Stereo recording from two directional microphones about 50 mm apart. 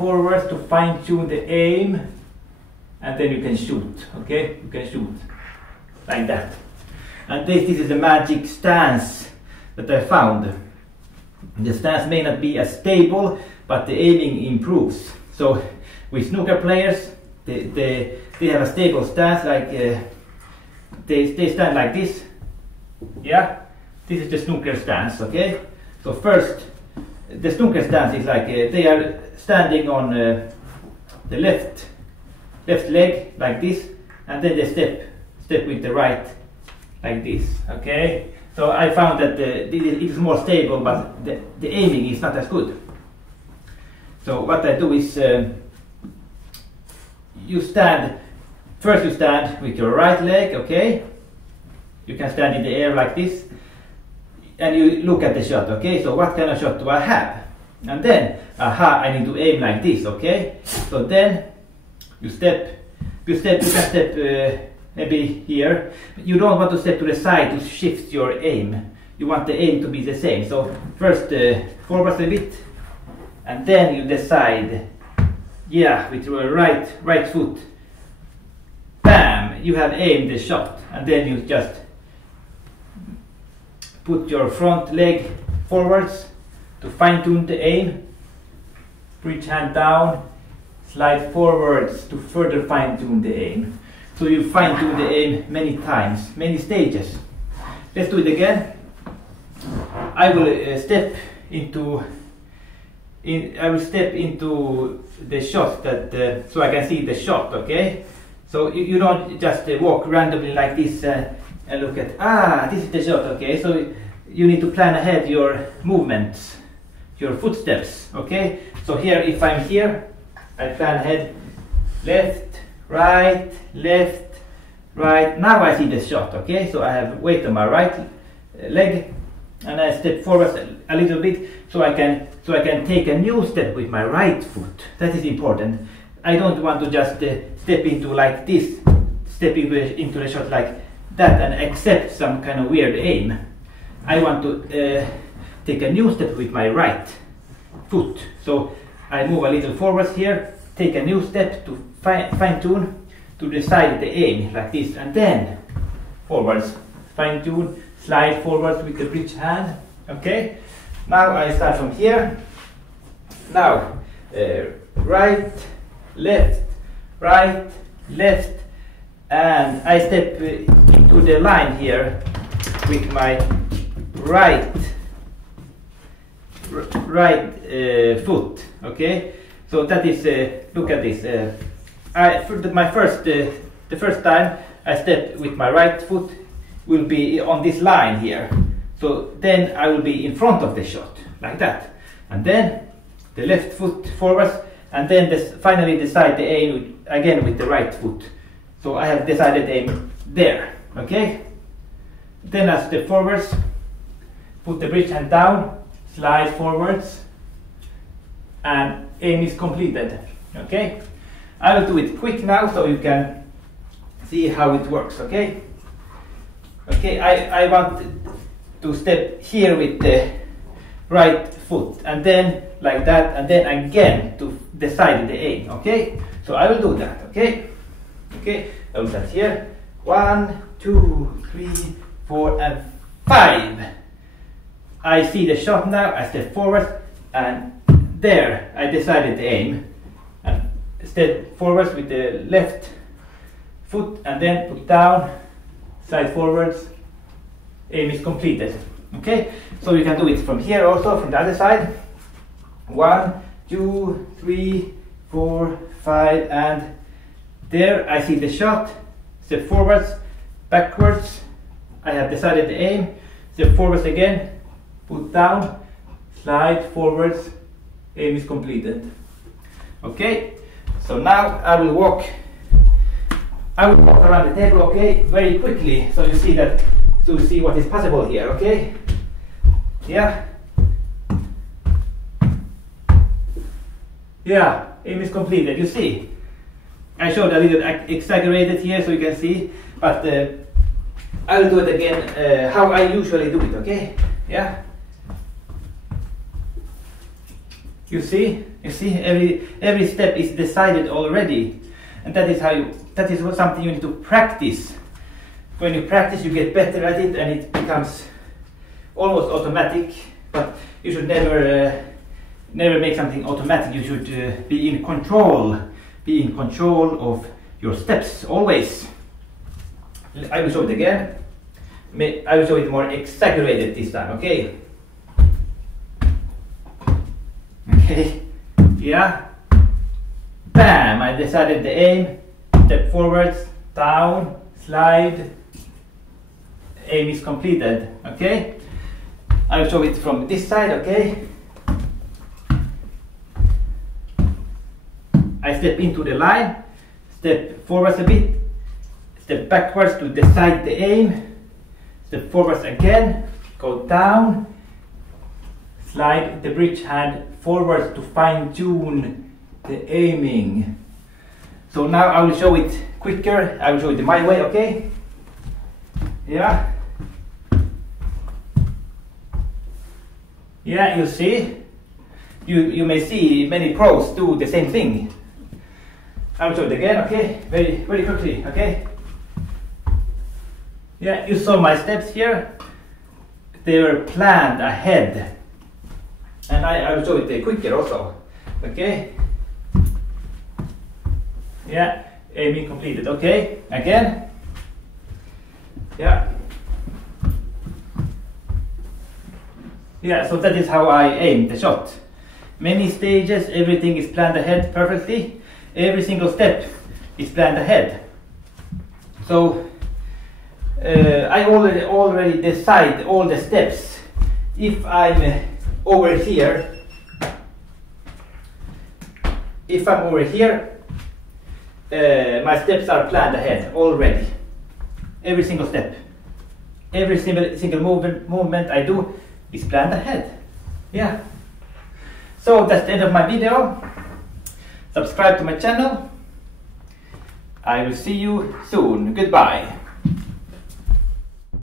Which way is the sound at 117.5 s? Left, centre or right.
Right.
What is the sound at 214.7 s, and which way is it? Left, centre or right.
Speech, right.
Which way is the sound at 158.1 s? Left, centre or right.
Right.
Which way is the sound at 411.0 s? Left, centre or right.
Right.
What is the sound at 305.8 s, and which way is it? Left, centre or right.
Speech, right.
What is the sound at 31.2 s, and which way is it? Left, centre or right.
Speech, right.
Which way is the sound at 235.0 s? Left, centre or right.
Right.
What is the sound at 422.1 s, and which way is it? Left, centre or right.
Speech, centre.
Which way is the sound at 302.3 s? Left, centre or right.
Right.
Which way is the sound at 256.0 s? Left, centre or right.
Right.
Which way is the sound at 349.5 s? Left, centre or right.
Right.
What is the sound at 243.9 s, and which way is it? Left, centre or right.
Speech, right.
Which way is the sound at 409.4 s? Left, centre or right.
Right.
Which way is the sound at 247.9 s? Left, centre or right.
Right.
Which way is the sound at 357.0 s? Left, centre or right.
Right.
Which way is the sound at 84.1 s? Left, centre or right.
Right.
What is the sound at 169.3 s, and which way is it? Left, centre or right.
Speech, right.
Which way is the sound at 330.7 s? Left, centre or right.
Right.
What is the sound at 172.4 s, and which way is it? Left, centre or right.
Typing, centre.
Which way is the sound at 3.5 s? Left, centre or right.
Right.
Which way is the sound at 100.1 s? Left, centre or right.
Right.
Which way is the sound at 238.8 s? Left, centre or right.
Right.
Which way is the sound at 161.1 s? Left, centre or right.
Right.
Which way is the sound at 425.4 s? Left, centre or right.
Right.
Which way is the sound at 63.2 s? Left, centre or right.
Right.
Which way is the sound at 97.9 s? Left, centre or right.
Right.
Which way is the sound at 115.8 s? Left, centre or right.
Centre.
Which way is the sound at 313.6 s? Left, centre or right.
Right.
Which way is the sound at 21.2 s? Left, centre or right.
Right.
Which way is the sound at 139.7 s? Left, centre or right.
Right.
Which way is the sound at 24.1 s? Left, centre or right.
Right.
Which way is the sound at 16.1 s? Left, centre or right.
Right.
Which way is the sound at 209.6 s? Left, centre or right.
Right.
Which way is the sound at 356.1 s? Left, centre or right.
Right.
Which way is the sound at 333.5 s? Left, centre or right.
Right.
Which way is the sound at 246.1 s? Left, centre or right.
Centre.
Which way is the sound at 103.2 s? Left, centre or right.
Right.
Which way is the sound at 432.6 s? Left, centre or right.
Right.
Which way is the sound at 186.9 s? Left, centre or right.
Right.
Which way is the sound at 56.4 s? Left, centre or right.
Centre.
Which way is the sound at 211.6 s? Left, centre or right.
Right.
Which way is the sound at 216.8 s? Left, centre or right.
Right.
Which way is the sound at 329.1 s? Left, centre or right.
Right.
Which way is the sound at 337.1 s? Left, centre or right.
Right.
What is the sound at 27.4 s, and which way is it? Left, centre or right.
Speech, right.